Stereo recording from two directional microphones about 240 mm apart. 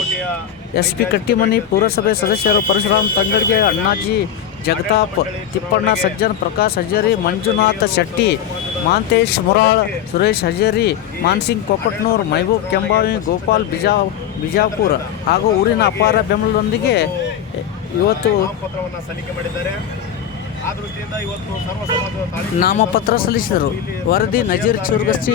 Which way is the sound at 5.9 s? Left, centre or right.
Left.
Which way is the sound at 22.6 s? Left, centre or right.
Left.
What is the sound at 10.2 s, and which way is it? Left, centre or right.
Speech, left.